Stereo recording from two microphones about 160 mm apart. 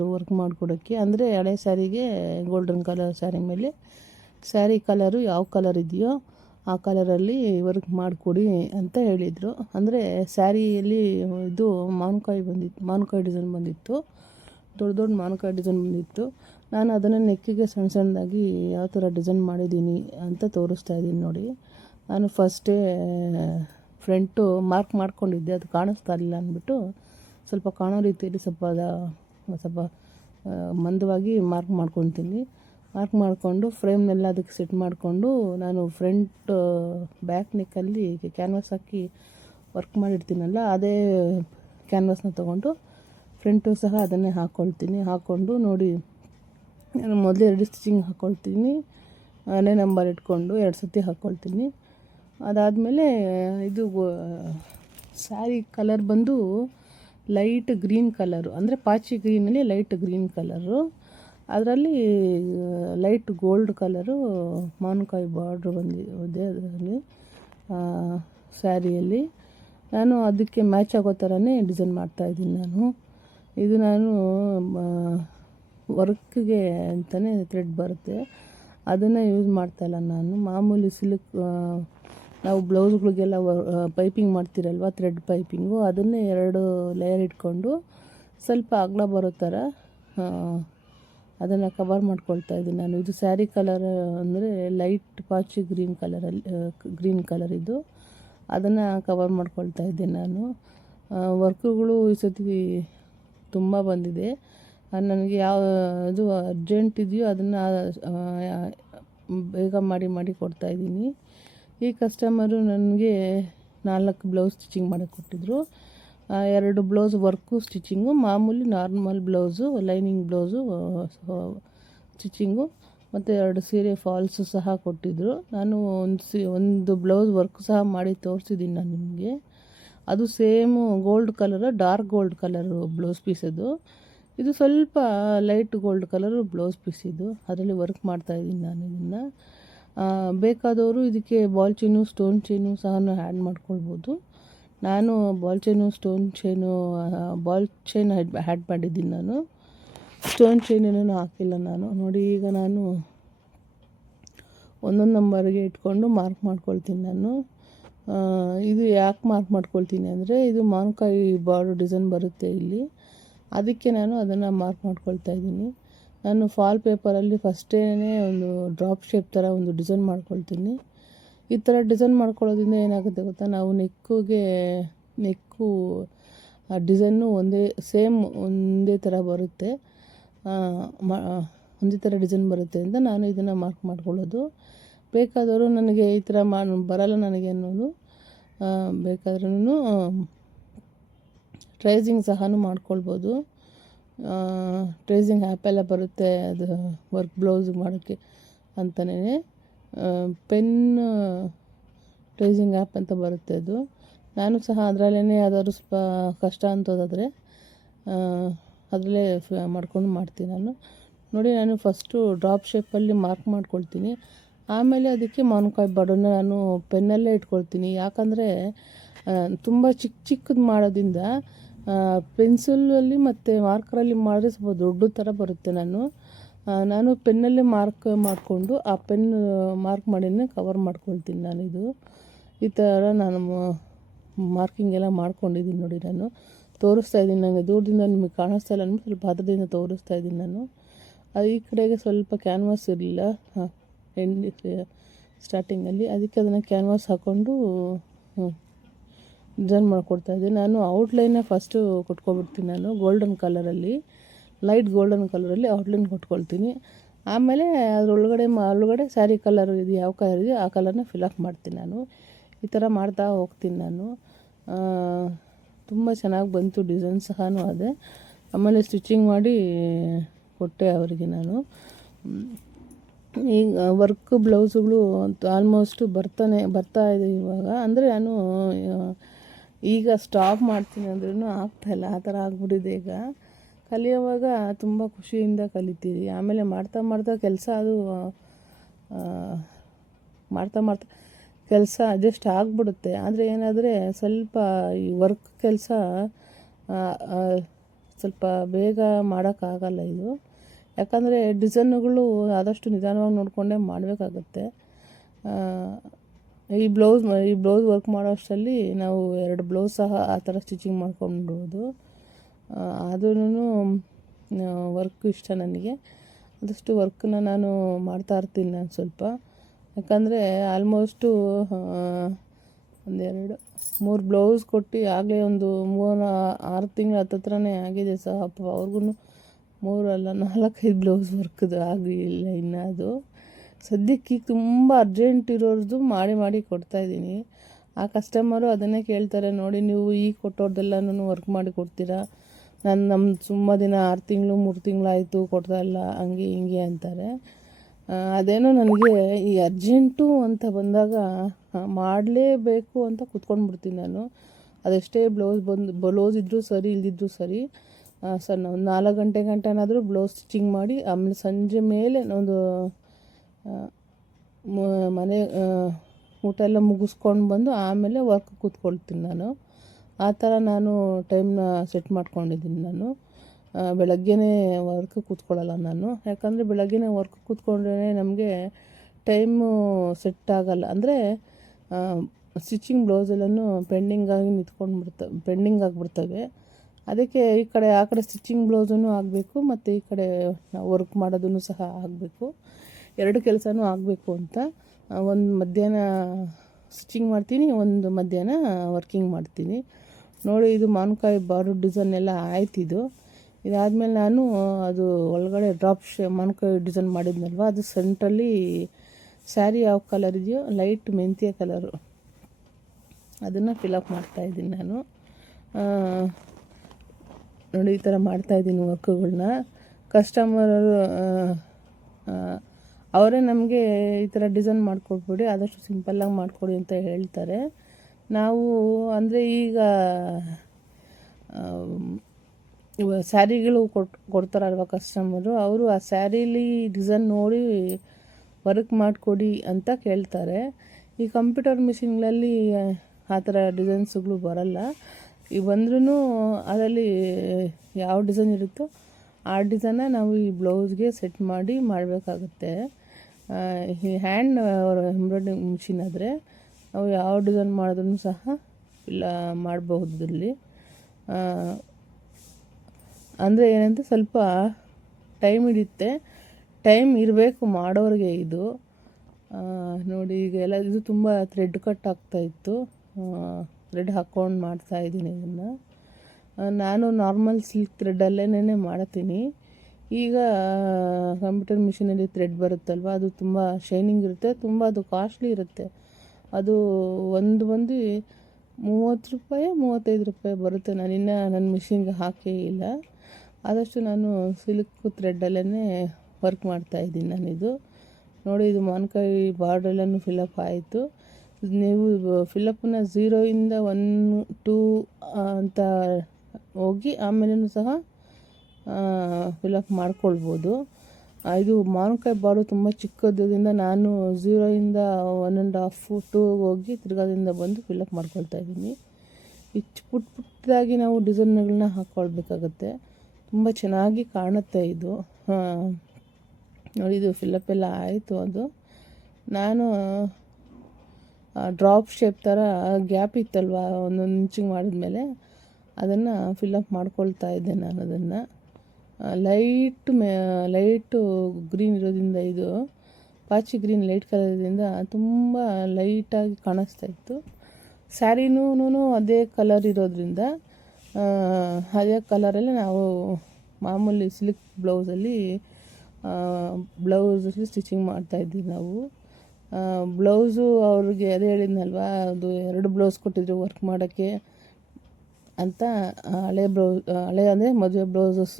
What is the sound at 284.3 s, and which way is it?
Speech, 15° right (ahead or behind).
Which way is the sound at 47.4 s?
15° right (ahead or behind).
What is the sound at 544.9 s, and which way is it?
Speech, 20° right (ahead or behind).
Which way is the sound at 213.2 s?
20° right (ahead or behind).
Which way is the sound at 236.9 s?
20° right (ahead or behind).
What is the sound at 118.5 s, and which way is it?
Speech, 5° right (ahead or behind).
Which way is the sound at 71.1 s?
15° right (ahead or behind).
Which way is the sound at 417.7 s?
10° right (ahead or behind).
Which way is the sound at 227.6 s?
10° right (ahead or behind).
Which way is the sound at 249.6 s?
15° right (ahead or behind).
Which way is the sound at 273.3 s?
15° right (ahead or behind).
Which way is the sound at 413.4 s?
10° right (ahead or behind).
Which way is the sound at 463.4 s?
15° right (ahead or behind).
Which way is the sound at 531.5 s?
20° right (ahead or behind).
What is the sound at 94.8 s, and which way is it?
Speech, 10° right (ahead or behind).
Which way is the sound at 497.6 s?
15° right (ahead or behind).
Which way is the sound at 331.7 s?
20° right (ahead or behind).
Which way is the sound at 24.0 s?
5° right (ahead or behind).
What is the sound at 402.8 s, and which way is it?
Speech, 15° right (ahead or behind).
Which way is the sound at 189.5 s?
20° right (ahead or behind).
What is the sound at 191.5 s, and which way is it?
A woman's voice, 25° right (ahead or behind).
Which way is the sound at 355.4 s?
15° right (ahead or behind).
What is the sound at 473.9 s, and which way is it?
Speech, 15° right (ahead or behind).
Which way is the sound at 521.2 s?
15° right (ahead or behind).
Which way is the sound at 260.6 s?
20° right (ahead or behind).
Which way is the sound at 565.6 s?
20° right (ahead or behind).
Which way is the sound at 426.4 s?
15° right (ahead or behind).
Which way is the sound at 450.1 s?
15° right (ahead or behind).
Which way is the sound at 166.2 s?
25° right (ahead or behind).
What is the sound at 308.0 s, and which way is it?
Speech, 15° right (ahead or behind).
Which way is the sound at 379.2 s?
20° right (ahead or behind).